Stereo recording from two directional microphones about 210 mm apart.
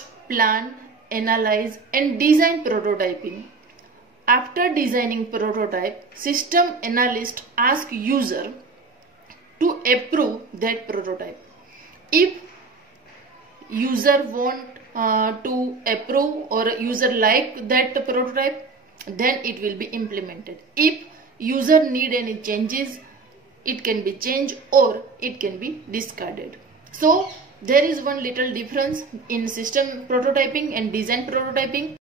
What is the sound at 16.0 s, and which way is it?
A woman's voice, 45° right (ahead or behind).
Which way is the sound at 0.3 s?
40° right (ahead or behind).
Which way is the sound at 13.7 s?
40° right (ahead or behind).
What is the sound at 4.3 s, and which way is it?
A woman's voice, 45° right (ahead or behind).